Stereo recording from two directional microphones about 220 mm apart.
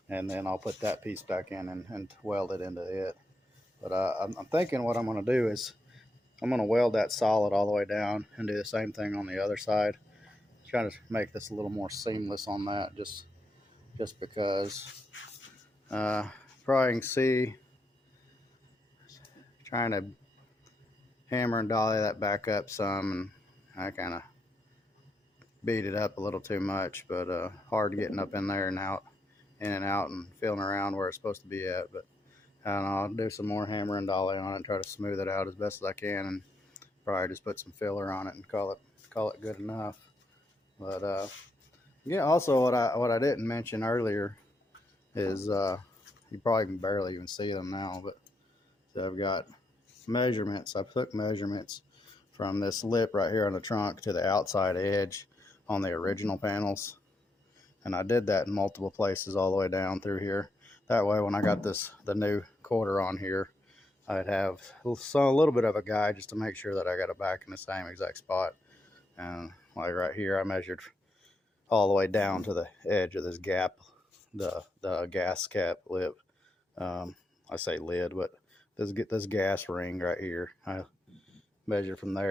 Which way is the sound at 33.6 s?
25° left (ahead or behind).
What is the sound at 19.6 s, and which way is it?
Speech, 15° left (ahead or behind).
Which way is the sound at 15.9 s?
5° left (ahead or behind).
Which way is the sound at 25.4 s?
10° left (ahead or behind).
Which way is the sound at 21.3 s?
10° left (ahead or behind).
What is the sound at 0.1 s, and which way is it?
Speech, 10° right (ahead or behind).